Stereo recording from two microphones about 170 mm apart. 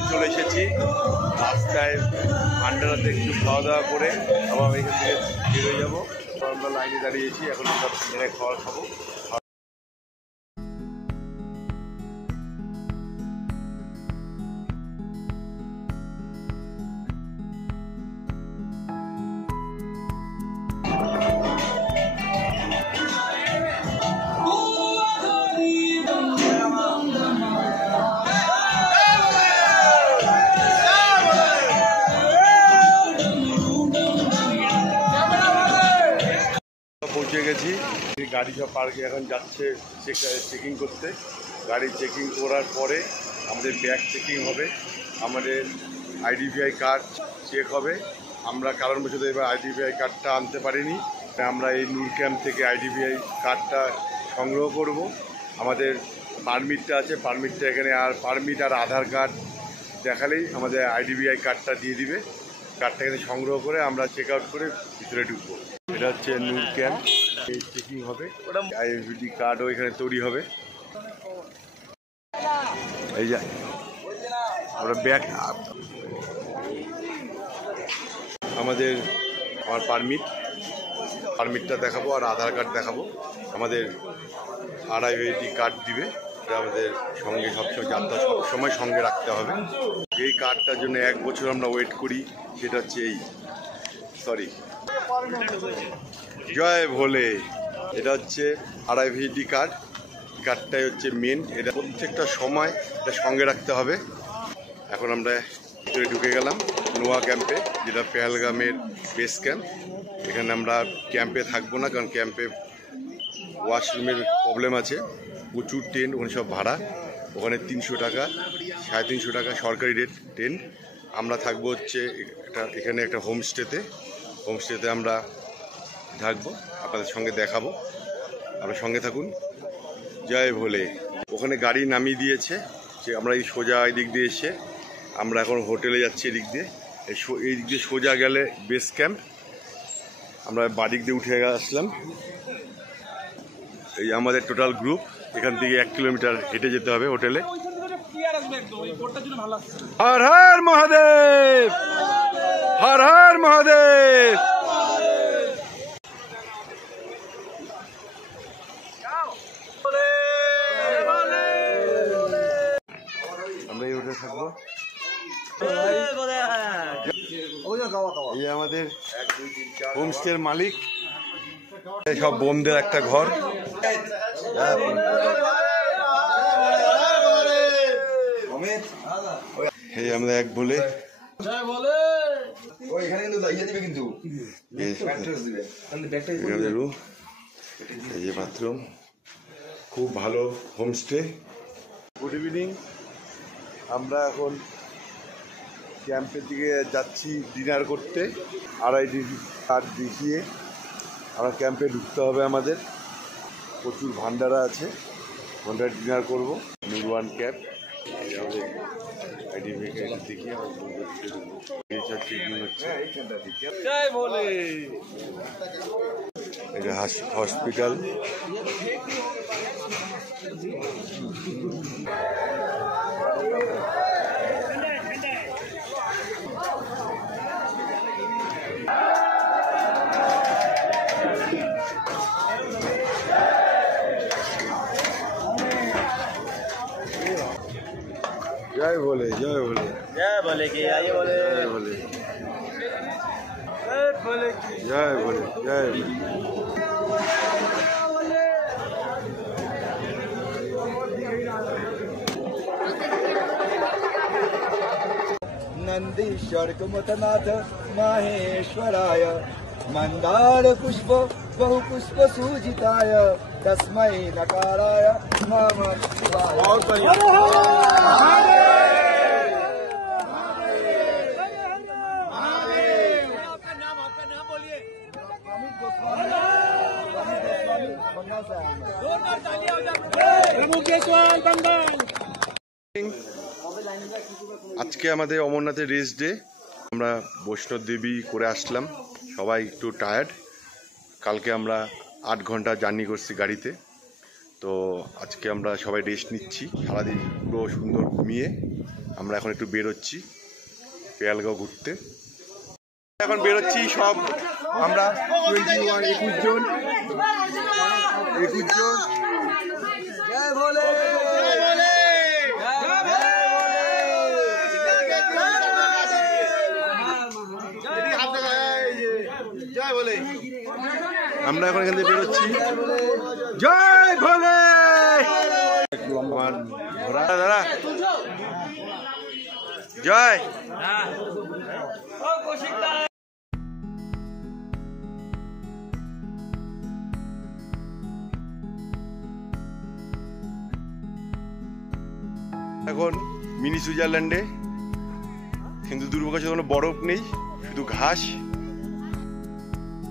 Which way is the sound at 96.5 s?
Centre (ahead or behind).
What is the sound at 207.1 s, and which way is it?
Speech, 10° left (ahead or behind).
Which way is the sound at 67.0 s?
75° right (ahead or behind).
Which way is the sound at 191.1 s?
5° right (ahead or behind).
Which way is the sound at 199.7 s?
20° right (ahead or behind).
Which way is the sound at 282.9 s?
Centre (ahead or behind).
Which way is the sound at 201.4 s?
5° right (ahead or behind).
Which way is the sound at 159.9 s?
30° right (ahead or behind).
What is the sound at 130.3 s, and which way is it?
Speech, centre (ahead or behind).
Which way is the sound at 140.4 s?
5° right (ahead or behind).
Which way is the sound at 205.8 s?
5° right (ahead or behind).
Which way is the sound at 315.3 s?
10° left (ahead or behind).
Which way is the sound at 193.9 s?
20° left (ahead or behind).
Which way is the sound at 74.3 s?
15° right (ahead or behind).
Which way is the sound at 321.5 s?
Centre (ahead or behind).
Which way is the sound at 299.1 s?
Centre (ahead or behind).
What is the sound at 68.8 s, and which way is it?
Speech, 15° left (ahead or behind).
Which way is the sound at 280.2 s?
70° left (ahead or behind).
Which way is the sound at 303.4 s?
5° left (ahead or behind).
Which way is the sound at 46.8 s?
Centre (ahead or behind).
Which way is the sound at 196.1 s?
15° left (ahead or behind).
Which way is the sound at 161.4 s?
20° left (ahead or behind).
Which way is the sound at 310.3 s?
20° left (ahead or behind).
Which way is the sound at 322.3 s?
20° left (ahead or behind).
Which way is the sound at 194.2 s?
35° left (ahead or behind).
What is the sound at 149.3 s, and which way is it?
A man's voice, 10° right (ahead or behind).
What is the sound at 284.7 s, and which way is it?
A man's voice, 5° right (ahead or behind).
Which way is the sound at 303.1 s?
5° left (ahead or behind).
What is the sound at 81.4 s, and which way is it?
A man's voice, centre (ahead or behind).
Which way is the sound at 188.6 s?
5° left (ahead or behind).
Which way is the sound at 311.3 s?
70° right (ahead or behind).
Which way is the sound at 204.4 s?
15° right (ahead or behind).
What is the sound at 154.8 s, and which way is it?
Battle cry, 25° right (ahead or behind).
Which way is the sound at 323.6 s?
Centre (ahead or behind).